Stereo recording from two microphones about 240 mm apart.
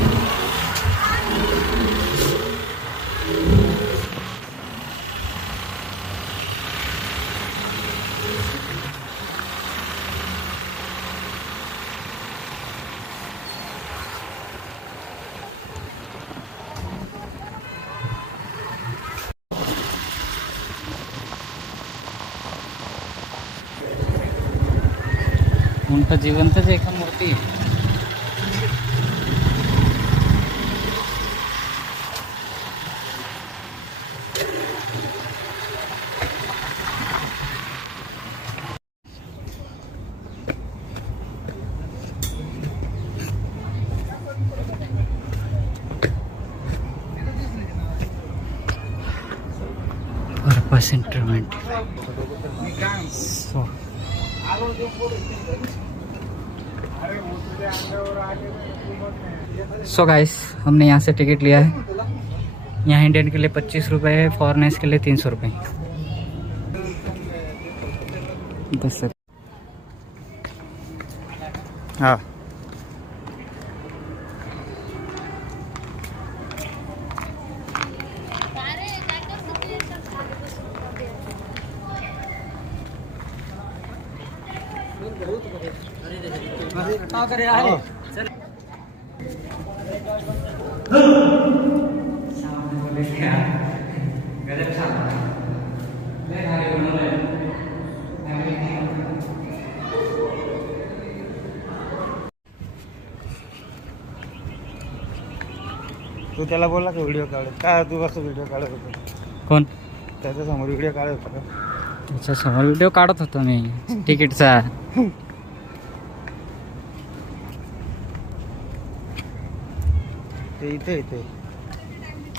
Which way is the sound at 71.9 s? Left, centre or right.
Centre.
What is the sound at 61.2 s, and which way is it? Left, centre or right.
Speech, left.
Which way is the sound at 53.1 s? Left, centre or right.
Left.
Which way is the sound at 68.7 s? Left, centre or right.
Centre.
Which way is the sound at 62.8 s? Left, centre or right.
Centre.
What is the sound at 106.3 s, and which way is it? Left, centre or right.
A man's voice, centre.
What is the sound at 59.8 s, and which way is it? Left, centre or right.
Speech, left.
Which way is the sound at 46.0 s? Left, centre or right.
Right.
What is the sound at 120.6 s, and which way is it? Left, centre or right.
A man's voice, centre.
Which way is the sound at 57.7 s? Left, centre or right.
Centre.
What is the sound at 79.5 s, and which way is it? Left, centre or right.
Run, right.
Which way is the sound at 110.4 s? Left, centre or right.
Centre.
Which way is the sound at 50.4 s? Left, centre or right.
Centre.